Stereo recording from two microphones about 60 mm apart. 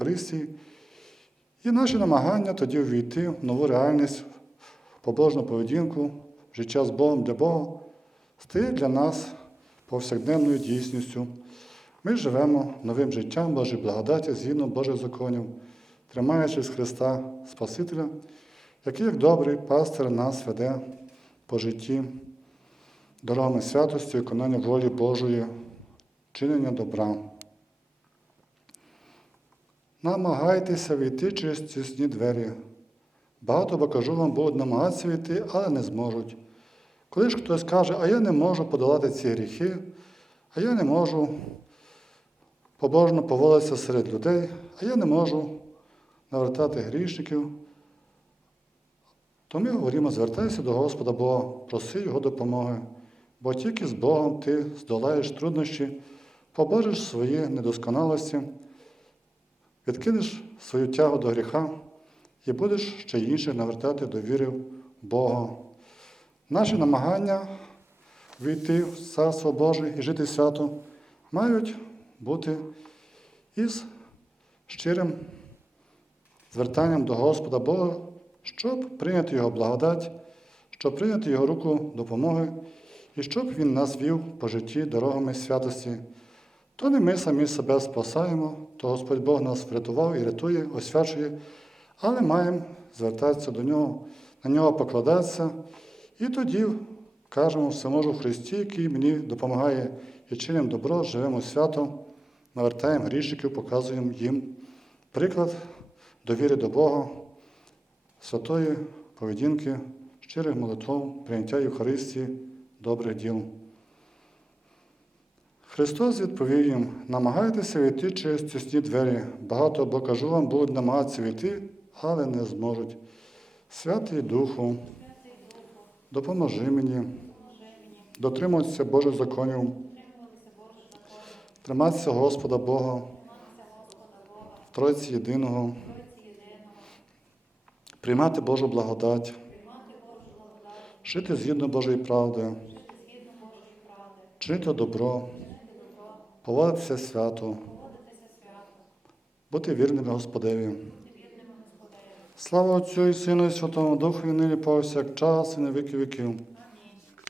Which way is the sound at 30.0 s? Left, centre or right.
Centre.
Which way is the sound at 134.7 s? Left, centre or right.
Centre.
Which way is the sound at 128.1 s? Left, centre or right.
Centre.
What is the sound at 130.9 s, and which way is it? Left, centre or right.
A man's voice, centre.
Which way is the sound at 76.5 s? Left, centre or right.
Centre.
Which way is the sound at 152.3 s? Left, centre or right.
Centre.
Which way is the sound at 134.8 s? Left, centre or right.
Centre.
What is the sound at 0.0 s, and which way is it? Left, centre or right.
A man's voice, centre.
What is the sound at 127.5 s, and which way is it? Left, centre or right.
Music, left.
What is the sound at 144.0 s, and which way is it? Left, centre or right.
A man's voice, centre.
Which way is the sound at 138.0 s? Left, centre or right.
Centre.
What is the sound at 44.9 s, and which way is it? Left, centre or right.
A man's voice, centre.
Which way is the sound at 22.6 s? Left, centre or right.
Centre.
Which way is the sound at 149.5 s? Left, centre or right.
Centre.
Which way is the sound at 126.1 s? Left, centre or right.
Centre.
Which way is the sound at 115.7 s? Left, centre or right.
Centre.